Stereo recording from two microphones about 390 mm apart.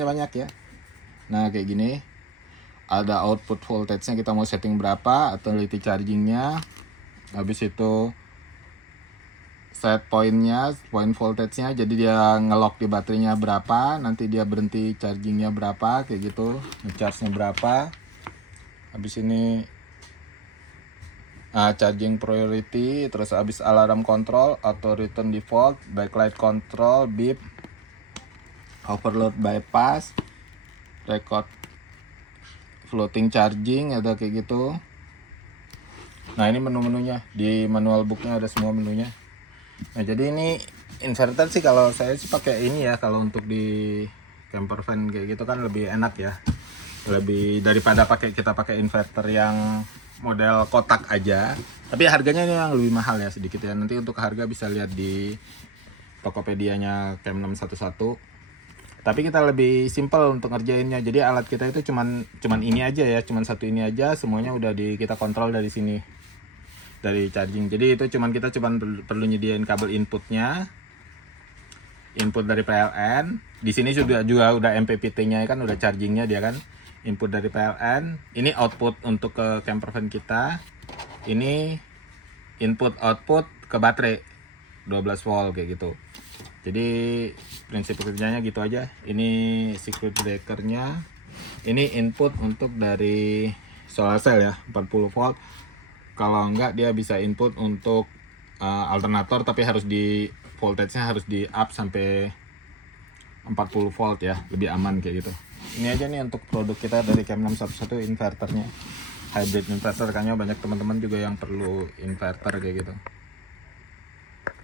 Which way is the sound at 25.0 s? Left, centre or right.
Right.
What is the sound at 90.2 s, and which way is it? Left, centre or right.
Speech, right.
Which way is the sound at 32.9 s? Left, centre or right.
Centre.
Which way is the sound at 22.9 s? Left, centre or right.
Centre.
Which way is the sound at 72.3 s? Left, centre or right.
Right.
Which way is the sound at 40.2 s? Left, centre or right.
Centre.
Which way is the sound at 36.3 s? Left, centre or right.
Centre.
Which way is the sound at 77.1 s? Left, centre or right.
Right.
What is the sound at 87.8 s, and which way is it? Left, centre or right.
Speech, right.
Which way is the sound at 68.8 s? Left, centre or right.
Right.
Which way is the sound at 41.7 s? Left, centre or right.
Right.